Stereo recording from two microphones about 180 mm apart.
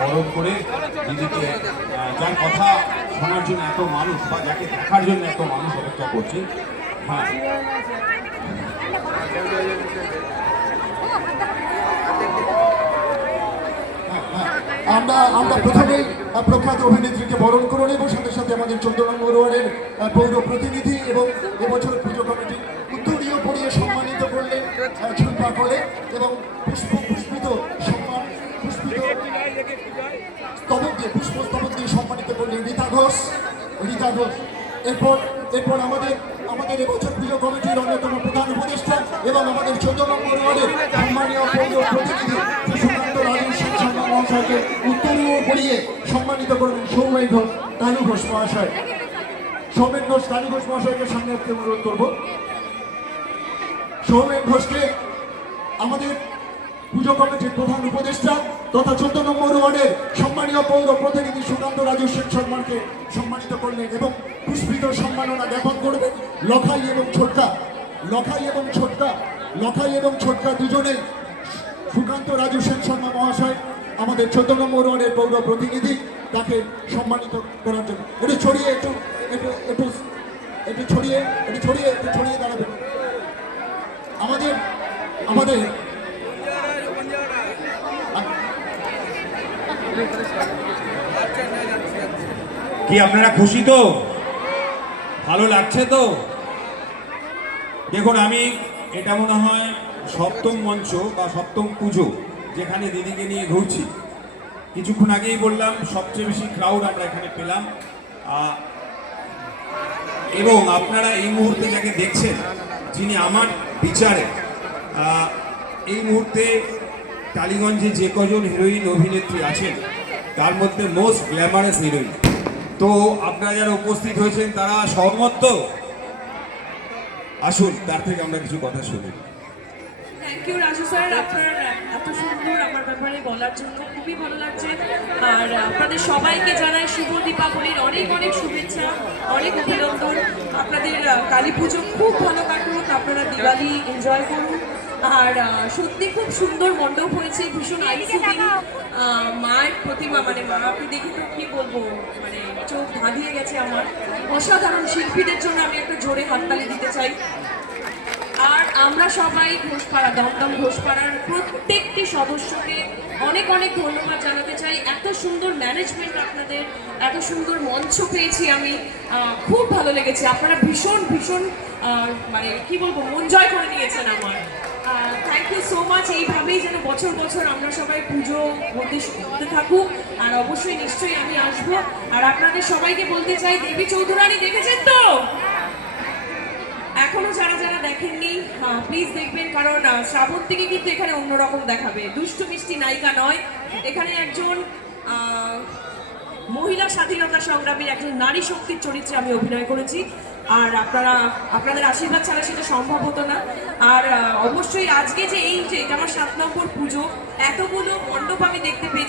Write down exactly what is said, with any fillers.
বরফ করে নিজেকে যার কথা শোনার জন্য এত মানুষ বা যাকে দেখার জন্য এত মানুষ অপেক্ষা করছে। হ্যাঁ আমরা আমরা প্রথমেই প্রখ্যাত অভিনেত্রীকে বরণ করে নেব, সাথে সাথে আমাদের চোদ্দ নম্বর ওয়ার্ডের পৌর প্রতিনিধি এবং এবছর পুজো কমিটির উত্তরীয় পড়িয়ে সম্মানিত করলেন ঝুম্পা করে এবং পুষ্প পুষ্পিত সম্মান পুষ্পিত স্তবক দিয়ে পুষ্প স্তবক দিয়ে সম্মানিত করলেন রীতা ঘোষ রীতা ঘোষ এরপর এরপর আমাদের আমাদের এবছর পুজো কমিটির অন্যতম প্রধান উপদেষ্টা এবং আমাদের চোদ্দ নম্বর ওয়ার্ডের সম্মানীয় পৌর প্রতিনিধি সুশান্ত রাজেশ শর্মা মহাশয়কে উত্তরীয় পড়িয়ে সম্মানিত করলেন সৌমেন ঘোষ তানু ঘোষ মহাশয়। সৌমেন ঘোষ তানু ঘোষ মহাশয়কে সামনে আসতে অনুরোধ করবো। সৌমেন ঘোষকে আমাদের পুজো কমিটির প্রধান উপদেষ্টা তথা চোদ্দ নম্বর ওয়ার্ডের সম্মানীয় পৌর প্রতিনিধি সুকান্ত রাজু শেখ শর্মাকে সম্মানিত করলেন এবং পুষ্পিত সম্মাননা জ্ঞাপন করবেন লখাই এবং ছোটকা লখাই এবং ছোটকা লখাই এবং ছোটকা দুজনেই সুকান্ত রাজু শেখ শর্মা মহাশয় আমাদের চোদ্দ নম্বর ওয়ার্ডের পৌর প্রতিনিধি, তাকে সম্মানিত করার জন্য একটু ছড়িয়ে একটু একটু একটু একটু ছড়িয়ে একটু ছড়িয়ে একটু ছড়িয়ে দাঁড়াবেন। আমাদের আমাদের কি আপনারা খুশি তো? ভালো লাগছে তো? দেখুন, আমি এটা মনে হয় সপ্তম মঞ্চ বা সপ্তম পুজো যেখানে দিদিকে নিয়ে ঘুরছি। কিছুক্ষণ আগেই বললাম সবচেয়ে বেশি ক্রাউড আমরা এখানে পেলাম, এবং আপনারা এই মুহূর্তে যাকে দেখছেন, যিনি আমার বিচারে এই মুহূর্তে টালিগঞ্জে যে কজন হিরোইন অভিনেত্রী আছেন তার মধ্যে মোস্ট গ্ল্যামারাস হিরোইন। তো আপনারা যারা উপস্থিত হয়েছেন তারা সহমত তো? আসুন তার থেকে আমরা কিছু কথা শুনি। থ্যাংক ইউ রাজু স্যার, আপনার এত সুন্দর আমার ব্যাপারে বলার জন্য খুবই ভালো লাগছে। আর আপনাদের সবাইকে জানাই শুভ দীপাবলির অনেক অনেক শুভেচ্ছা, অনেক অভিনন্দন। আপনাদের কালী পুজো খুব ভালো কাটুক, আপনারা দিওয়ালি এনজয় করুন। আর সত্যি খুব সুন্দর মণ্ডপ হয়েছে, ভীষণ আইসিং। মায়ের প্রতিমা মানে মাকে দেখে তো কি বলবো, মানে চোখ ধাঁধিয়ে গেছে আমার। অসাধারণ শিল্পীদের জন্য আমি একটা জোরে হাততালি দিতে চাই। আর আমরা সবাই ঘোষপাড়া দমদম ঘোষপাড়ার প্রত্যেকটি সদস্যকে অনেক অনেক ধন্যবাদ জানাতে চাই। এত সুন্দর ম্যানেজমেন্ট আপনাদের, এত সুন্দর মঞ্চ পেয়েছি আমি, খুব ভালো লেগেছে। আপনারা ভীষণ ভীষণ মানে কি বলবো মন জয় করে নিয়েছেন আমার। Thank you so much. এইভাবেই যেন বছর বছর আমরা সবাই পুজো করতে থাকুক, আর অবশ্যই নিশ্চয়ই আমি আসবো। আর আপনাদের সবাইকে বলতে চাই, দেবী চৌধুরানী দেখেছেন তো? এখনো যারা যারা দেখেননি প্লিজ দেখবেন, কারণ শ্রাবন্তীকে কিন্তু এখানে অন্যরকম দেখাবে। দুষ্টু মিষ্টি নায়িকা নয়, এখানে একজন মহিলা স্বাধীনতা সংগ্রামীর একজন নারী শক্তির চরিত্রে আমি অভিনয় করেছি। আর আপনারা আপনাদের আশীর্বাদ ছাড়া সেটা সম্ভব হতো না। আর অবশ্যই আজকে যে এই যে এটা আমার সাত নম্বর পুজো, এতগুলো মণ্ডপ আমি দেখতে পেয়েছি।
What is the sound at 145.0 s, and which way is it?
Speech, 55° right (ahead or behind).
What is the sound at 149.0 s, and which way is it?
A woman's voice, 65° right (ahead or behind).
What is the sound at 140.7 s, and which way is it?
Chatter, 55° right (ahead or behind).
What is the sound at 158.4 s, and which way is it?
A woman's voice, 55° right (ahead or behind).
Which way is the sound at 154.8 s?
50° right (ahead or behind).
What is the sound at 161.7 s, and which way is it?
A woman's voice, 40° right (ahead or behind).